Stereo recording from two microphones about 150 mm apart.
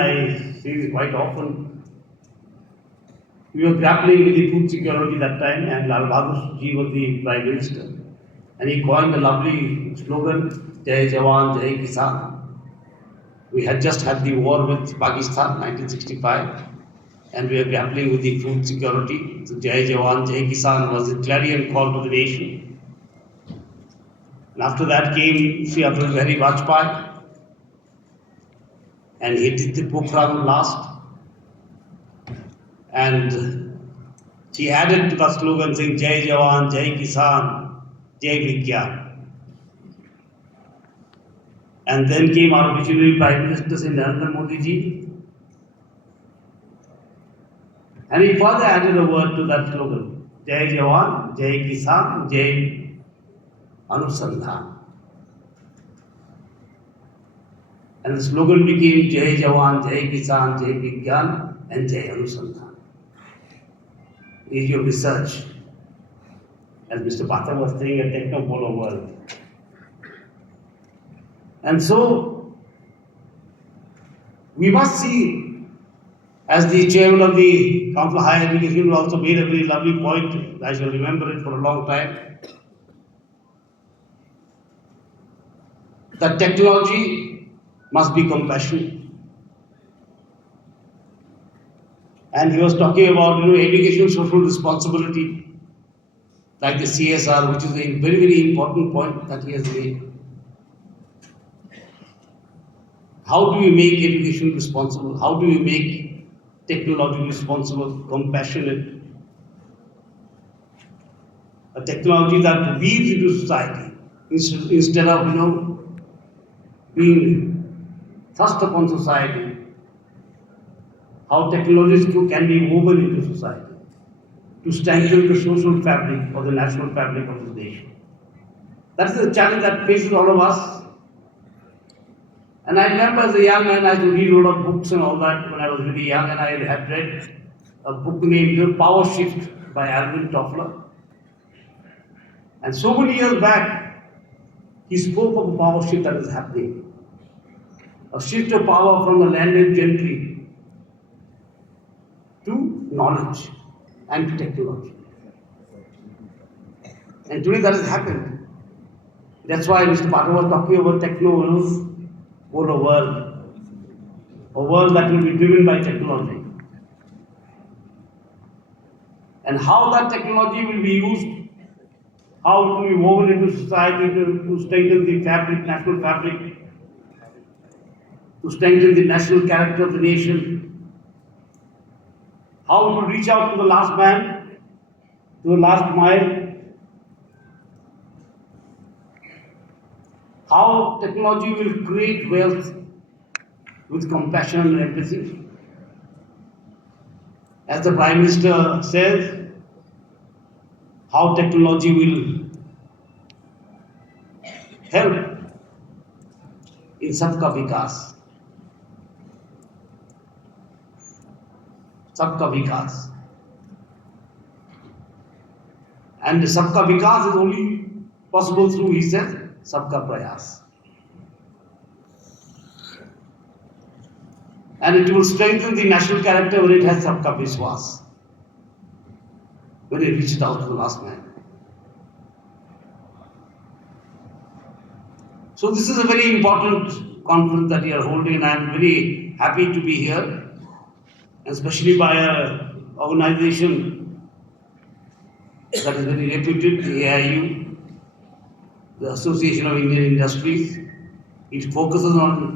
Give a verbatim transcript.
I see quite often we were grappling with the food security that time, and Lal Bahadur Ji was the Prime Minister, and he coined the lovely slogan, Jai Jawan, Jai Kisan. We had just had the war with Pakistan, nineteen sixty-five, and we were grappling with the food security. So Jai Jawan, Jai Kisan was a clarion call to the nation. And after that came Shri Atal Bihari Vajpayee, and he did the Pokhran blast. And he added to the slogan saying Jai Jawan, Jai Kisan, Jai Vigyan. And then came our visionary Prime Minister Narendra Modi Ji. And he further added a word to that slogan, Jai Jawan, Jai Kisan, Jai Anusandhan. And the slogan became Jai Jawan, Jai Kisan, Jai Vigyan, and Jai Anusandhan. Age of research. As Mister Pathak was saying, a technopolar world. And so, we must see, as the chairman of the Council of Higher Education also made a very lovely point, I shall remember it for a long time, that technology must be compassionate. And he was talking about, you know, education social responsibility, like the C S R, which is a very, very important point that he has made. How do we make education responsible? How do we make technology responsible, compassionate? A technology that weaves into society instead of, you know, being thrust upon society. How technologies can be woven into society to strengthen the social fabric or the national fabric of the nation. That's the challenge that faces all of us. And I remember as a young man, I used to read a lot of books and all that when I was really young, and I had read a book named Power Shift by Alvin Toffler. And so many years back, he spoke of a power shift that is happening. A shift of power from the landed gentry to knowledge and to technology. And today that has happened. That's why Mister Pathak was talking about techno for a world, a world that will be driven by technology. And how that technology will be used, how it will be woven into society to, to strengthen the fabric, national fabric, to strengthen the national character of the nation, how it will reach out to the last man, to the last mile, how technology will create wealth with compassion and empathy. As the Prime Minister says, how technology will help in Sabka Vikas. Sabka Vikas. And the Sabka Vikas is only possible through, he says, Sabka Prayas. And it will strengthen the national character when it has Sabka Vishwas, when it reaches out to the last man. So this is a very important conference that we are holding, and I am very happy to be here, especially by an organization that is very reputed, the A I U, the Association of Indian Industries. It focuses on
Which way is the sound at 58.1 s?
55° right (ahead or behind).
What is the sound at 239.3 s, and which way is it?
A man's voice, 55° right (ahead or behind).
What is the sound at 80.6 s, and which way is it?
A man's voice, 55° right (ahead or behind).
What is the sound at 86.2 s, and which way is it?
A man's voice, 55° right (ahead or behind).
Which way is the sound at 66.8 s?
55° right (ahead or behind).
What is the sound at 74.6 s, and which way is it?
A man's voice, 55° right (ahead or behind).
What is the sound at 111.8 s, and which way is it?
A man's voice, 60° right (ahead or behind).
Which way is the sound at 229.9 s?
55° right (ahead or behind).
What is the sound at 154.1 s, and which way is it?
A man's voice, 30° right (ahead or behind).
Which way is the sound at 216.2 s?
60° right (ahead or behind).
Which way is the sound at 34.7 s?
60° right (ahead or behind).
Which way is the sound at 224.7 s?
50° right (ahead or behind).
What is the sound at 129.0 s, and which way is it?
A man's voice, 55° right (ahead or behind).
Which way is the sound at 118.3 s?
55° right (ahead or behind).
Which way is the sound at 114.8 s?
60° right (ahead or behind).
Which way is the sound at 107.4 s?
60° right (ahead or behind).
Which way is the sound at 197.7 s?
60° right (ahead or behind).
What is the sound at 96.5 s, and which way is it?
A man's voice, 60° right (ahead or behind).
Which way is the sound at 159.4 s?
30° right (ahead or behind).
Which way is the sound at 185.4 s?
55° right (ahead or behind).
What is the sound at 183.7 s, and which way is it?
A man's voice, 55° right (ahead or behind).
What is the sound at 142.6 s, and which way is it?
A man's voice, 55° right (ahead or behind).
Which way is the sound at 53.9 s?
55° right (ahead or behind).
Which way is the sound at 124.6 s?
55° right (ahead or behind).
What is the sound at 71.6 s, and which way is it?
A man's voice, 55° right (ahead or behind).